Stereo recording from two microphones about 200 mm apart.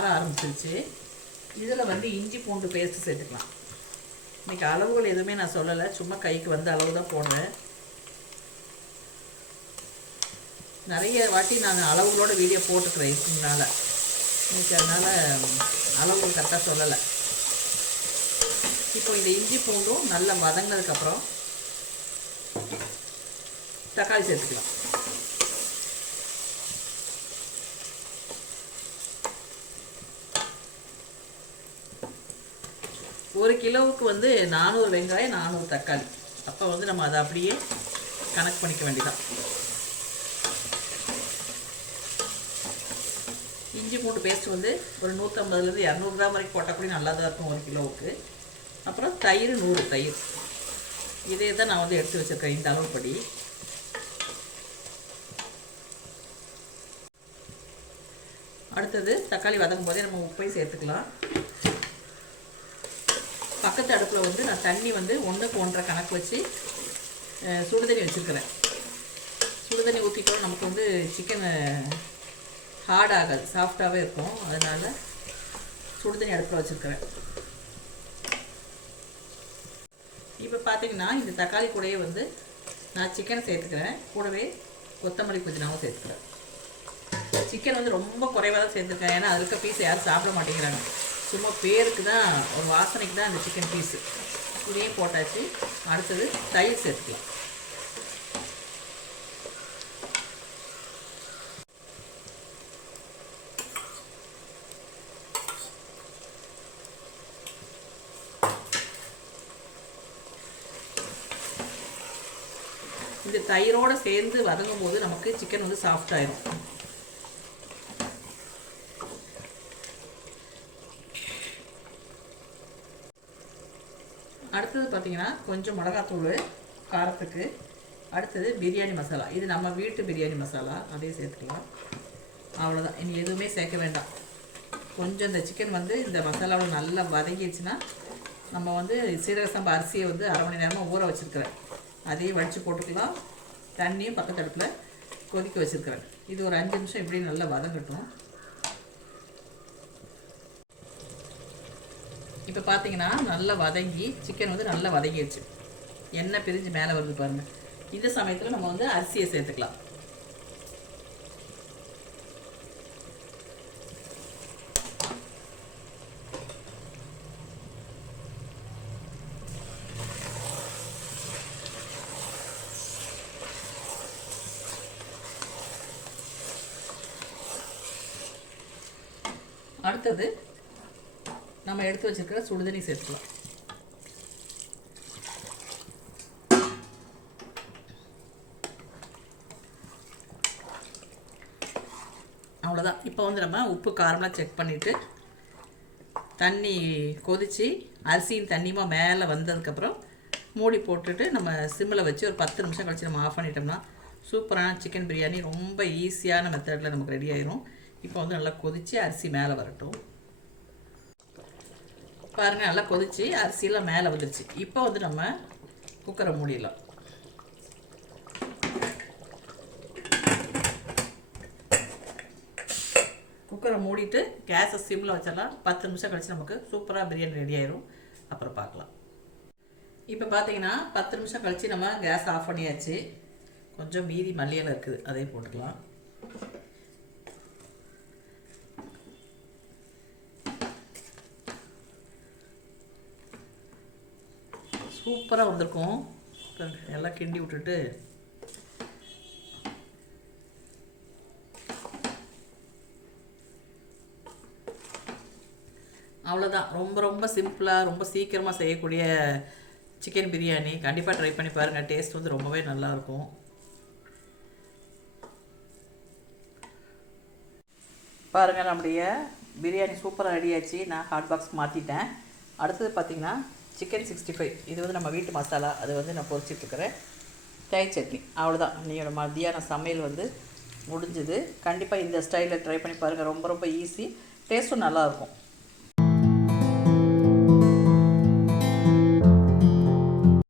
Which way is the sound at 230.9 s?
55° left (ahead or behind).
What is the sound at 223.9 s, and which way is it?
A woman's voice, 65° left (ahead or behind).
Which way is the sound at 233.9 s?
65° left (ahead or behind).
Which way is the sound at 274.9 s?
Centre (ahead or behind).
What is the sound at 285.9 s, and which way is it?
Music, centre (ahead or behind).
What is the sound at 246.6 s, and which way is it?
Speech, 65° left (ahead or behind).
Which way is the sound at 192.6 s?
60° left (ahead or behind).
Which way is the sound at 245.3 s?
60° left (ahead or behind).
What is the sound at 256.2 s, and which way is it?
Speech, 60° left (ahead or behind).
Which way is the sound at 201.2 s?
60° left (ahead or behind).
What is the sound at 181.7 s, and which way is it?
Speech, 45° left (ahead or behind).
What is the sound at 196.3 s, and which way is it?
Speech, 60° left (ahead or behind).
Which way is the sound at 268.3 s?
Centre (ahead or behind).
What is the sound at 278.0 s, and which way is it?
Speech, centre (ahead or behind).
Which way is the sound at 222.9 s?
10° right (ahead or behind).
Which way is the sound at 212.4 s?
60° left (ahead or behind).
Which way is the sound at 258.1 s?
60° left (ahead or behind).